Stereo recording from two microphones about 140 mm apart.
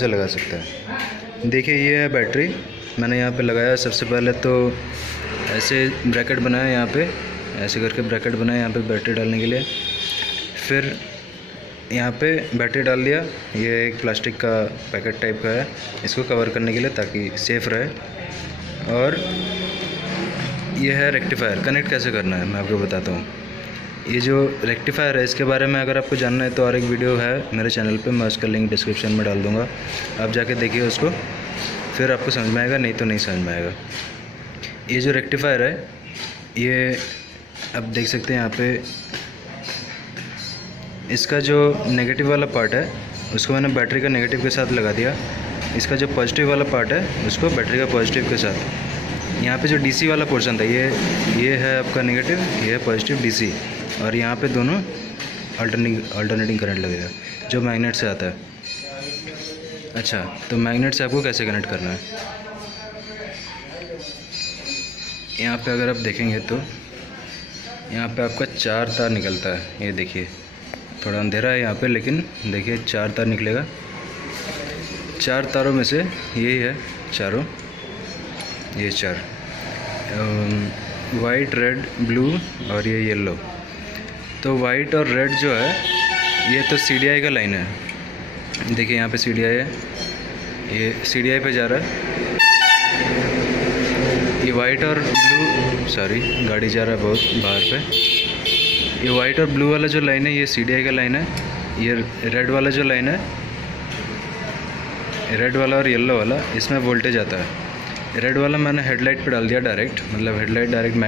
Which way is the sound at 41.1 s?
10° left (ahead or behind).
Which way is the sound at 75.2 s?
15° left (ahead or behind).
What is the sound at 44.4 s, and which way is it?
A man's voice, 15° left (ahead or behind).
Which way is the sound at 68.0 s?
15° left (ahead or behind).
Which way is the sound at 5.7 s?
5° left (ahead or behind).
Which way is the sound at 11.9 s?
10° left (ahead or behind).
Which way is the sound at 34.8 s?
5° left (ahead or behind).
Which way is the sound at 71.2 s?
15° left (ahead or behind).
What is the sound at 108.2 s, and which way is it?
A man's voice, 10° left (ahead or behind).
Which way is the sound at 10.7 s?
10° left (ahead or behind).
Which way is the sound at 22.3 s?
20° left (ahead or behind).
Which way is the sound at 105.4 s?
15° left (ahead or behind).